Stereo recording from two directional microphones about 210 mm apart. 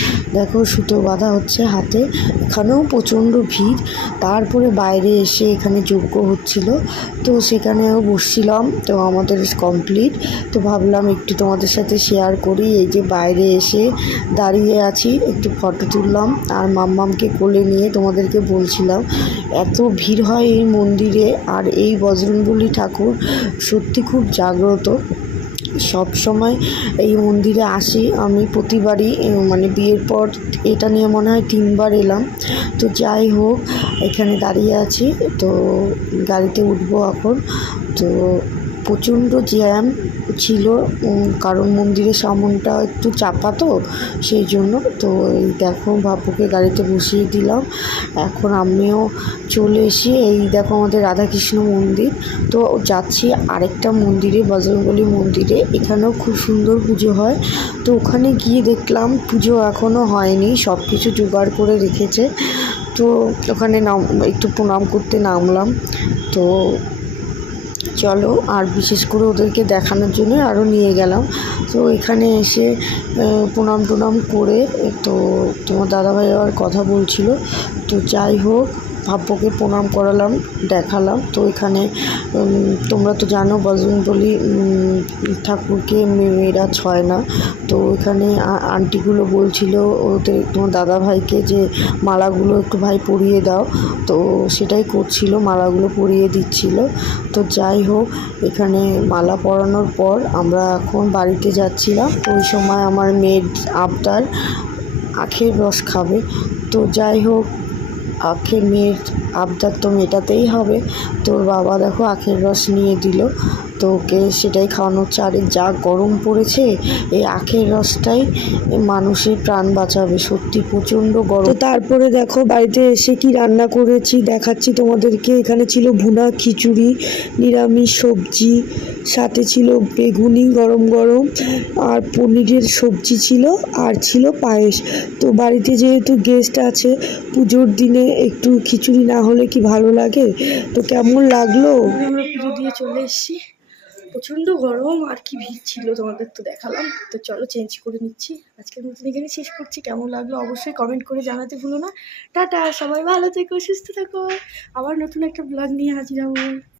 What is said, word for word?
দেখো সুতো বাঁধা হচ্ছে হাতে, এখানেও প্রচণ্ড ভিড়। তারপরে বাইরে এসে এখানে যজ্ঞ হচ্ছিল, তো সেখানেও বসছিলাম। তো আমাদের কমপ্লিট, তো ভাবলাম একটু তোমাদের সাথে শেয়ার করি। এই যে বাইরে এসে দাঁড়িয়ে আছি, একটু ফটো তুললাম আর মাম্মামকে কোলে নিয়ে তোমাদেরকে বলছিলাম এত ভিড় হয় এই মন্দিরে। আর এই বজরংবলী ঠাকুর সত্যি খুব জাগ্রত, সব সময় এই মন্দিরে আসি আমি প্রতিবারই, মানে বিয়ের পর এটা নিয়ে মনে হয় তিনবার এলাম। তো যাই হোক, এখানে দাঁড়িয়ে আছি, তো গাড়িতে উঠবো এখন। তো প্রচণ্ড জ্যাম ছিল, কারণ মন্দিরের সামনটা একটু চাপা, তো সেই জন্য। তো এই দেখো বাপুকে গাড়িতে বসিয়ে দিলাম, এখন আমিও চলে এসি। এই দেখো আমাদের রাধাকৃষ্ণ মন্দির। তো যাচ্ছি আরেকটা মন্দিরে, বজরংবলী মন্দিরে, এখানেও খুব সুন্দর পুজো হয়। তো ওখানে গিয়ে দেখলাম পুজো এখনও হয়নি, সব কিছু জোগাড় করে রেখেছে। তো ওখানে নাম একটু প্রণাম করতে নামলাম। তো চলো, আর বিশেষ করে ওদেরকে দেখানোর জন্য আরও নিয়ে গেলাম। তো এখানে এসে প্রণাম টুনাম করে, তো তোমার দাদাভাই আবার কথা বলছিল। তো যাই হোক, ভাব্যকে প্রণাম করালাম, দেখালাম। তো এখানে তোমরা তো জানো বজরংবলী ঠাকুরকে মেয়েরা ছয় না। তো এখানে আন্টিগুলো বলছিল ওদের তোমার দাদাভাইকে যে মালাগুলো একটু ভাই পরিয়ে দাও, তো সেটাই করছিল, মালাগুলো পরিয়ে দিচ্ছিল। তো যাই হোক, এখানে মালা পরানোর পর আমরা এখন বাড়িতে যাচ্ছিলাম। তো ওই সময় আমার মেয়ের আবদার আখের রস খাবে। তো যাই হোক, আখের মেয়ের আবদার তো মেটাতেই হবে। তোর বাবা দেখো আখের রস নিয়ে দিল, তো ওকে সেটাই খাওয়ানো হচ্ছে। আর যা গরম পড়েছে, এই আখের রসটাই মানুষের প্রাণ বাঁচাবে, সত্যি প্রচণ্ড গরম। তো তারপরে দেখো বাড়িতে এসে কি রান্না করেছি দেখাচ্ছি তোমাদেরকে। এখানে ছিল ভুনা খিচুড়ি, নিরামিষ সবজি, সাথে ছিল বেগুনি গরম গরম, আর পনিরের সবজি ছিল, আর ছিল পায়েস। তো বাড়িতে যেহেতু গেস্ট আছে, পুজোর দিনে একটু খিচুড়ি না হলে কি ভালো লাগে? তো কেমন লাগলো? আমরা পুজো দিয়ে চলে এসেছি, প্রচণ্ড গরম আর কি ভিড় ছিল, তোমাদের তো দেখালাম। তো চলো চেঞ্জ করে নিচ্ছি, আজকের মতন এখানে শেষ করছি। কেমন লাগলো অবশ্যই কমেন্ট করে জানাতে ভুলো না। টাটা, সবাই ভালো থেকো, সুস্থ থাকো, আবার নতুন একটা ব্লগ নিয়ে হাজির হবো।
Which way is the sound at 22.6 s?
25° left (ahead or behind).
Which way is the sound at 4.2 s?
25° left (ahead or behind).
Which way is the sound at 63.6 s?
25° left (ahead or behind).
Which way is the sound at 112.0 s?
25° left (ahead or behind).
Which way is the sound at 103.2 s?
25° left (ahead or behind).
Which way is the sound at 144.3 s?
25° right (ahead or behind).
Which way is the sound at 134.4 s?
20° left (ahead or behind).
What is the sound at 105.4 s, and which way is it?
Speech, 25° left (ahead or behind).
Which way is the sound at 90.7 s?
25° left (ahead or behind).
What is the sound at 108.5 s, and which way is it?
Speech, 25° left (ahead or behind).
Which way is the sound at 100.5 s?
25° left (ahead or behind).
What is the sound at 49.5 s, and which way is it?
A woman's voice, 25° left (ahead or behind).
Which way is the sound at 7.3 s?
25° left (ahead or behind).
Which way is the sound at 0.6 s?
25° left (ahead or behind).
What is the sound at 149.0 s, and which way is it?
Speech, 20° right (ahead or behind).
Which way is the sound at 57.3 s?
25° left (ahead or behind).